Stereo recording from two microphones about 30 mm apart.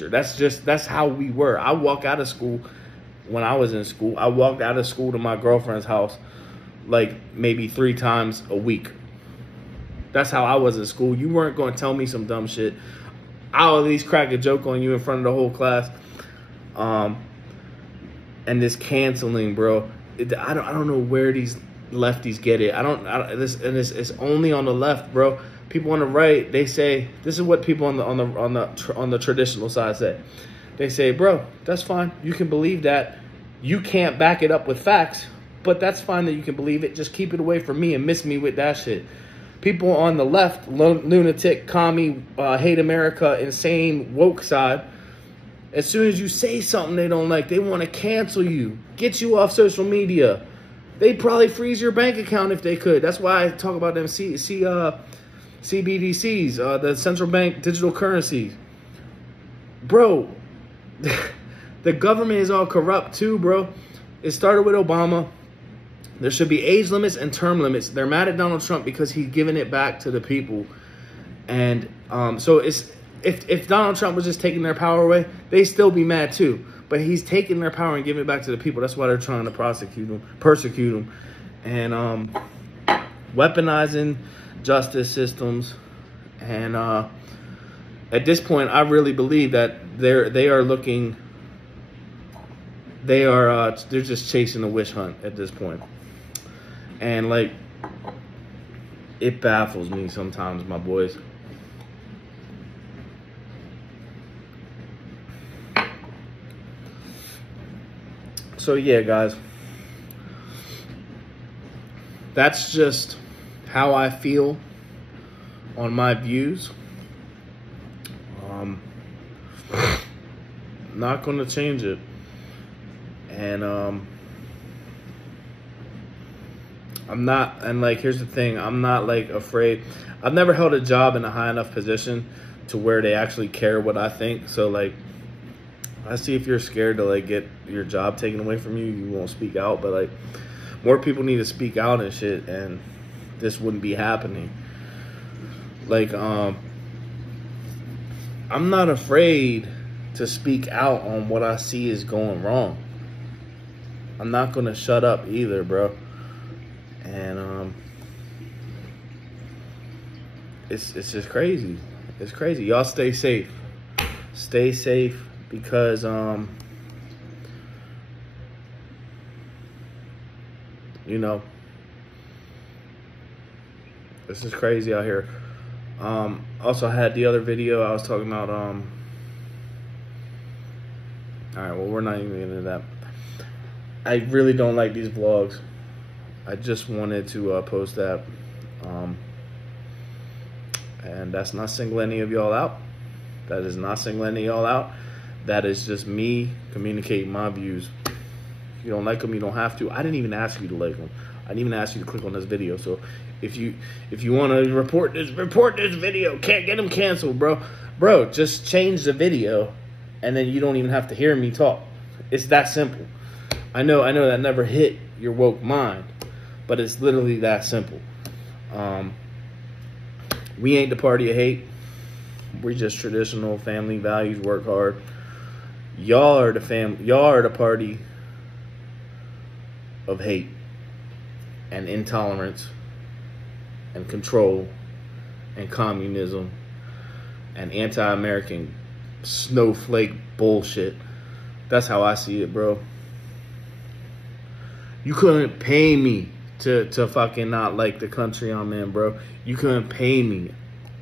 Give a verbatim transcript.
That's just, that's how we were. I walk out of school, when I was in school, I walked out of school to my girlfriend's house like maybe three times a week. That's how I was in school. You weren't going to tell me some dumb shit. I'll at least crack a joke on you in front of the whole class. Um, and this canceling, bro. It, I don't, I don't know where these lefties get it. I don't, I don't this, and it's, it's only on the left, bro. People on the right, they say, this is what people on the on the on the on the traditional side say. They say, bro, that's fine. You can believe that. You can't back it up with facts, but that's fine that you can believe it. Just keep it away from me and miss me with that shit. People on the left, lunatic, commie, uh, hate America, insane, woke side, as soon as you say something they don't like, they want to cancel you, get you off social media. They'd probably freeze your bank account if they could. That's why I talk about them C, C, uh, C B D Cs, uh, the central bank digital currencies. Bro, the government is all corrupt too, bro. It started with Obama. There should be age limits and term limits. They're mad at Donald Trump because he's giving it back to the people. And um, so it's if, if Donald Trump was just taking their power away, they'd still be mad too. But he's taking their power and giving it back to the people. That's why they're trying to prosecute him, persecute him, and um, weaponizing justice systems. And uh, at this point, I really believe that they're they are looking. They are uh, they're just chasing a witch hunt at this point. And like, it baffles me sometimes, my boys. So yeah, guys, that's just how I feel on my views. Um, not going to change it. And um, I'm not, and like, here's the thing, I'm not like afraid. I've never held a job in a high enough position to where they actually care what I think. So like, I see if you're scared to like get your job taken away from you, you won't speak out. But like, more people need to speak out and shit, and this wouldn't be happening. Like, um, I'm not afraid to speak out on what I see is going wrong. I'm not gonna shut up either, bro. And um, it's it's just crazy. It's crazy. Y'all stay safe. Stay safe because um, you know, this is crazy out here. Um, also, I had the other video I was talking about. Um, all right, well, we're not even getting into that. I really don't like these vlogs. I just wanted to uh, post that. Um, and that's not singling any of y'all out. That is not singling any of y'all out. That is just me communicating my views. If you don't like them, you don't have to. I didn't even ask you to like them. I didn't even ask you to click on this video. So if you if you want to report this, report this video. Can't get them canceled, bro. Bro, just change the video, and then you don't even have to hear me talk. It's that simple. I know, I know that never hit your woke mind, but it's literally that simple. Um, we ain't the party of hate. We're just traditional family values, work hard. Y'all are the fam. Y'all are the party of hate and intolerance and control and communism and anti-American snowflake bullshit. That's how I see it, bro. You couldn't pay me to, to fucking not like the country I'm in, bro. You couldn't pay me.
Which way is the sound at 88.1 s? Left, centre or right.
Right.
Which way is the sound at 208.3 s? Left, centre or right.
Right.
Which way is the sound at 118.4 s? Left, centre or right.
Right.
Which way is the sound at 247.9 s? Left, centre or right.
Right.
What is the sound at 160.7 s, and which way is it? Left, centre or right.
Speech, right.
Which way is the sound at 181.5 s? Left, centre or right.
Right.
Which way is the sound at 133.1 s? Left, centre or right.
Right.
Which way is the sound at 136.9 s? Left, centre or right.
Right.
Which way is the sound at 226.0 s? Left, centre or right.
Right.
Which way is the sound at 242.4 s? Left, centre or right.
Right.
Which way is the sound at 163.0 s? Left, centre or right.
Right.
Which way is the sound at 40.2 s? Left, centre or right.
Centre.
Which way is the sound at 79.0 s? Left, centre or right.
Right.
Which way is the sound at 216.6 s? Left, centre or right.
Right.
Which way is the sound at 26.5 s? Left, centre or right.
Centre.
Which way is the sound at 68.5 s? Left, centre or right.
Right.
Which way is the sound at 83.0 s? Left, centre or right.
Right.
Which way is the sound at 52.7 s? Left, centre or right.
Right.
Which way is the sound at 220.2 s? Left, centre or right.
Right.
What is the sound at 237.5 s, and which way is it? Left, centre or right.
Speech, right.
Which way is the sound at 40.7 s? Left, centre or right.
Right.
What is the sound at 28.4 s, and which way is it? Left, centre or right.
Speech, centre.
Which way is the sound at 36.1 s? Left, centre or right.
Centre.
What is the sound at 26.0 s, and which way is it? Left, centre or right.
Speech, right.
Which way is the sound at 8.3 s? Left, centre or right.
Right.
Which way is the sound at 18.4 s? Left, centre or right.
Right.